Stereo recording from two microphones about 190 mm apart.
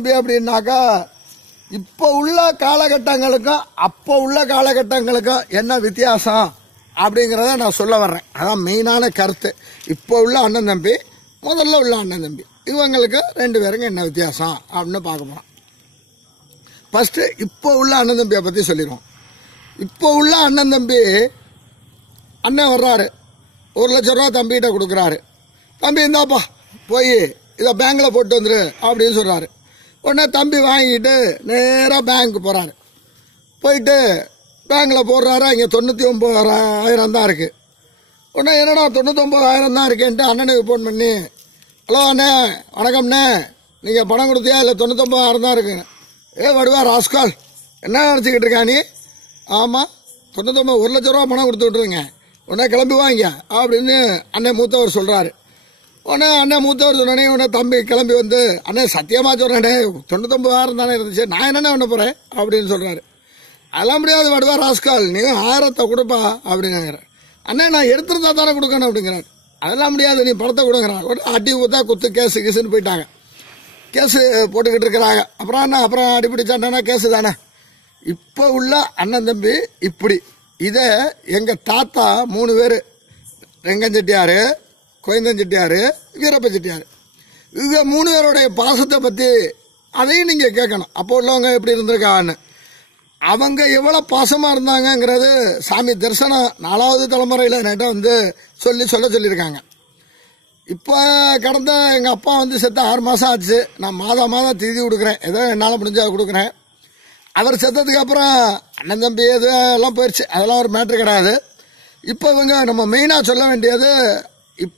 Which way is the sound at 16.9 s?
20° left (ahead or behind).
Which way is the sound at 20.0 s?
25° left (ahead or behind).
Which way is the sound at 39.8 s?
20° left (ahead or behind).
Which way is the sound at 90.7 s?
20° left (ahead or behind).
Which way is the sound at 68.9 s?
25° left (ahead or behind).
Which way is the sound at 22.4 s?
25° left (ahead or behind).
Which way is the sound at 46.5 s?
20° left (ahead or behind).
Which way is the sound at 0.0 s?
20° left (ahead or behind).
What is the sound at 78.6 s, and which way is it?
A man's voice, 20° left (ahead or behind).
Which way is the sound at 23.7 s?
25° left (ahead or behind).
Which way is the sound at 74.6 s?
20° left (ahead or behind).